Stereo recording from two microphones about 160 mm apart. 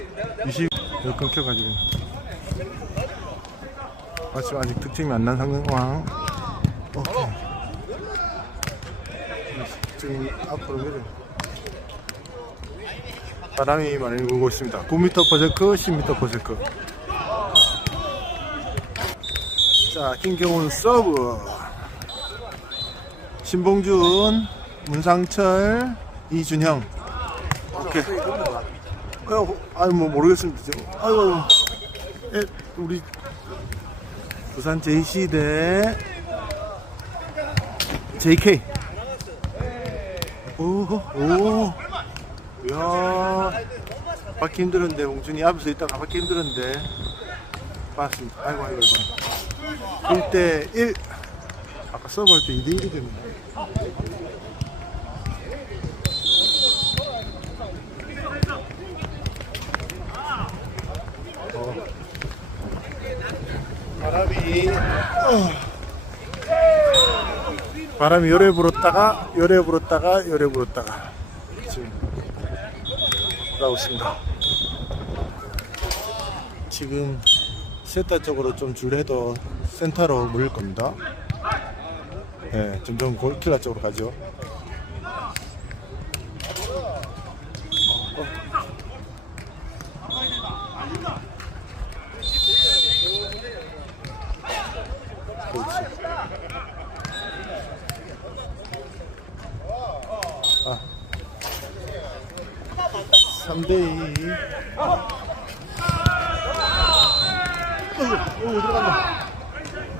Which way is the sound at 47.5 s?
10° right (ahead or behind).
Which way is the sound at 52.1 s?
10° left (ahead or behind).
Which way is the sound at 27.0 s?
15° right (ahead or behind).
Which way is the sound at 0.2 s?
75° left (ahead or behind).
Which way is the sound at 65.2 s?
50° left (ahead or behind).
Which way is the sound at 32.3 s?
10° right (ahead or behind).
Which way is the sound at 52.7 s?
25° left (ahead or behind).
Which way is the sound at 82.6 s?
45° left (ahead or behind).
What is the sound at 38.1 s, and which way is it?
Speech, 10° right (ahead or behind).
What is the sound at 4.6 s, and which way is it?
Speech, 10° right (ahead or behind).